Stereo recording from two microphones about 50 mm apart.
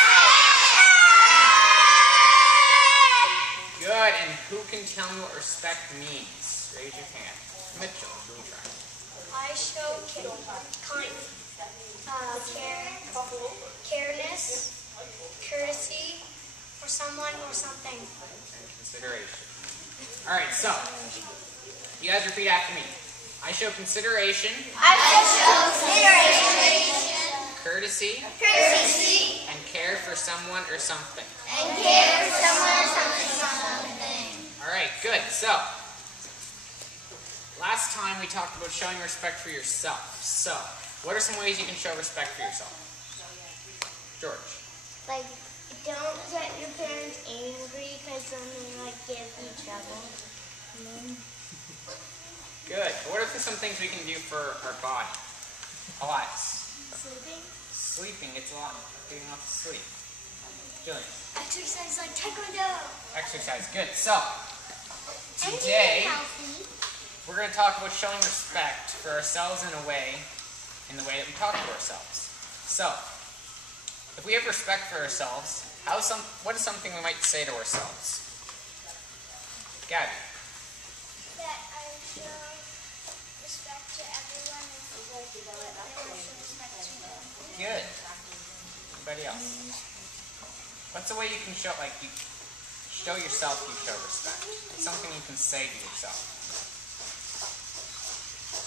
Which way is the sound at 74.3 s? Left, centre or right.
Right.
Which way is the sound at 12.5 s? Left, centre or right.
Right.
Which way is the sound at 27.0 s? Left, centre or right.
Centre.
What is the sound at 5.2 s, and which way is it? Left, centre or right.
Speech, right.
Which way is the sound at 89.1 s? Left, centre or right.
Right.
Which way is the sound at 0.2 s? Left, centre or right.
Centre.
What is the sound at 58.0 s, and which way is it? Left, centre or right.
Speech, right.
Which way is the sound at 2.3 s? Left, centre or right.
Centre.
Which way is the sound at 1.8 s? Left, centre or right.
Centre.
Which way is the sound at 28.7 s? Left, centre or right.
Right.